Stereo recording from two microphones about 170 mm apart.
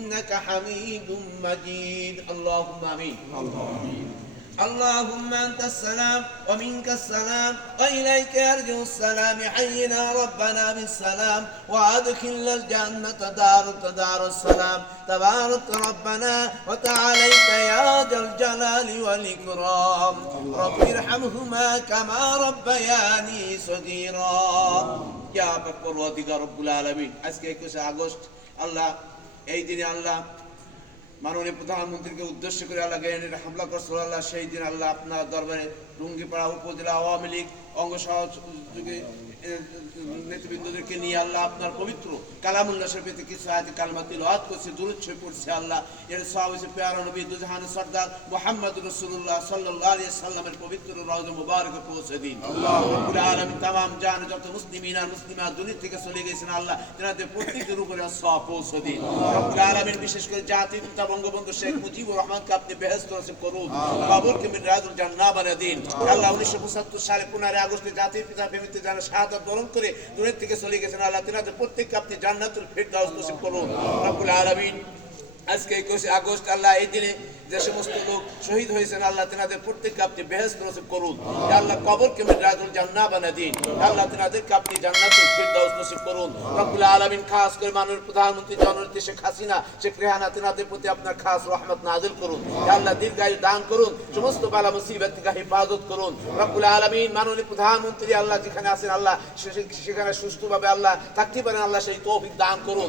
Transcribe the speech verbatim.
إنك حميد مجيد اللهم آمين اللهم أنت السلام ومنك السلام وإليك يرجع السلام حينا ربنا بالسلام وأدخلنا الجنة دار دار السلام تبارك ربنا وتعاليت يا ذا الجلال والإكرام رب ارحمهما كما ربياني صغيرا يا পরওয়ারদিগার রব্বুল আলামিন আজকে একুশে আগস্ট আল্লাহ এই দিনে আল্লাহ মাননীয় প্রধানমন্ত্রীকে উদ্দেশ্য করে আল্লাহ গ্রেনেডে হামলা করছিল আল্লাহ সেই দিন আল্লাহ আপনার দরবারে টুঙ্গিপাড়া উপজেলা আওয়ামী লীগ অঙ্গ সহযোগী নেতৃবৃন্দদেরকে নিয়ে আল্লাহ আপনার পবিত্র কালামুল্লাহ শরীফে কিছু আয়াতে কালমা তিলাওয়াত করছে দুরূদ শরীফ পড়ছে আল্লাহ এর সওয়াব হচ্ছে প্যারা নবী দুজাহান সরদার মুহাম্মদুর রাসূলুল্লাহ সাল্লাল্লাহু আলাইহি সাল্লামের পবিত্র রওজা মুবারকে পৌঁছে দিন আল্লাহু রাব্বুল আলামিন तमाम জান যত মুসলিমিন আর মুসলিমাত দুনিয়া থেকে চলে গেছেন আল্লাহ যাতে প্রত্যেকের উপরে সওয়াব পৌঁছে দিন রব্বুল আলামিন বিশেষ করে জাতির পিতা বঙ্গবন্ধু শেখ মুজিবুর রহমানকে আপনি বেহেশত নসিব করুন কবরকে মিরাজুল জান্নাহ বানিয়ে দিন আল্লাহ উনিশশো পঁচাত্তর সালে পনেরোই আগস্টে জাতির পিতা প্রেমিতে যারা শাহাদাত বরণ করে দুনিয়া থেকে চলে গেছেন আল্লাহ তিনাদের প্রত্যেককে আপনি জান্নাতুল ফিরদাউস নসিব করুন রব্বুল আলামিন আজকে একুশে আগস্ট আল্লাহ এই দিনে যে সমস্ত লোক শহীদ হয়েছেন আল্লাহ তিনাদের প্রত্যেককে আপনি বেহেশত নসিব করুন আল্লাহ কবরকে মিরাজুল জান্নাহ বানিয়ে দিন আল্লাহ তিনাদেরকে আপনি জান্নাতুল ফিরদাউস নসিব করুন রব্বুল আলামিন খাস করে মাননীয় প্রধানমন্ত্রী জননেত্রী শেখ হাসিনা শেখ রেহানা তিনাদের প্রতি আপনার খাস রহমত নাযিল করুন আল্লাহ দীর্ঘায়ু দান করুন সমস্ত বালা মুসিবত থেকে হেফাজত করুন রব্বুল আলামিন মাননীয় প্রধানমন্ত্রী আল্লাহ যেখানে আছেন আল্লাহ সেখানে সুস্থভাবে আল্লাহ থাকতে পারেন আল্লাহ সেই তৌফিক দান করুন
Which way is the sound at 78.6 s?
65° right (ahead or behind).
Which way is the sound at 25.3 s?
60° right (ahead or behind).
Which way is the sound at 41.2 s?
50° right (ahead or behind).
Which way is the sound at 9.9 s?
50° right (ahead or behind).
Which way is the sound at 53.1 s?
50° right (ahead or behind).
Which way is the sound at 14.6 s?
20° right (ahead or behind).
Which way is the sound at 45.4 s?
55° right (ahead or behind).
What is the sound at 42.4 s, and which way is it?
A man's voice, 55° right (ahead or behind).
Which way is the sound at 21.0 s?
15° right (ahead or behind).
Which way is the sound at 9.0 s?
60° right (ahead or behind).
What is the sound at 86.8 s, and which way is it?
A man's voice, 35° right (ahead or behind).